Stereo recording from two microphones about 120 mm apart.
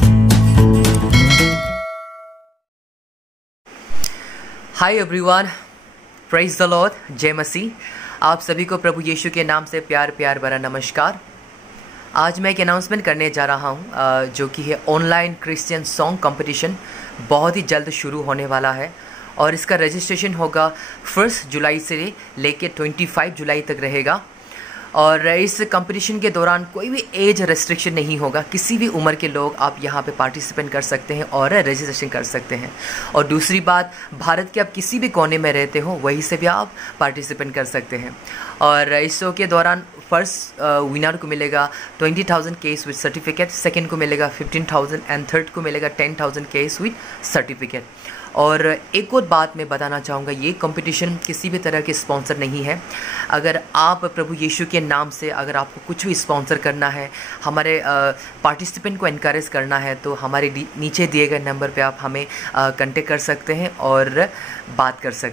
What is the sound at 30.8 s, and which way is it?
Speech, 30° left (ahead or behind).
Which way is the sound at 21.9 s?
25° left (ahead or behind).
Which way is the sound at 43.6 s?
25° left (ahead or behind).